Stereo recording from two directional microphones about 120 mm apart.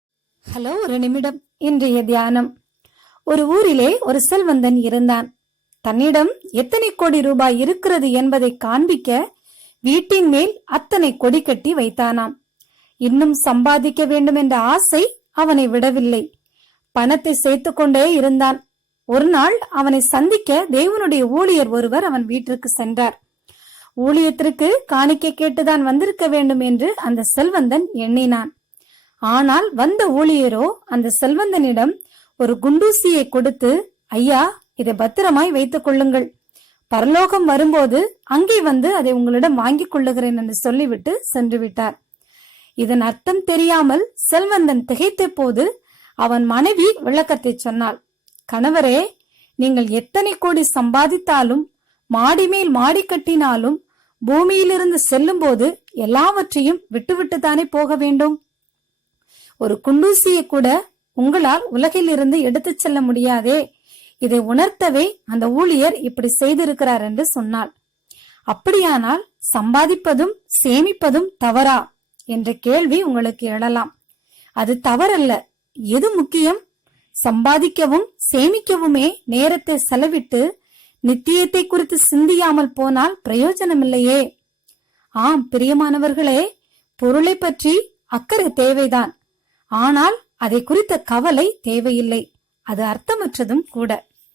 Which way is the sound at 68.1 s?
35° right (ahead or behind).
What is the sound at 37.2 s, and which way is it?
A woman's voice, 25° right (ahead or behind).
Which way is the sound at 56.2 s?
25° right (ahead or behind).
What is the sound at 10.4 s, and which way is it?
A woman's voice, 25° right (ahead or behind).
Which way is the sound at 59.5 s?
25° right (ahead or behind).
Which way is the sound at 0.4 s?
45° right (ahead or behind).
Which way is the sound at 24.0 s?
10° right (ahead or behind).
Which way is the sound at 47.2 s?
30° right (ahead or behind).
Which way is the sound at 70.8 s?
30° right (ahead or behind).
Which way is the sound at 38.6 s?
20° right (ahead or behind).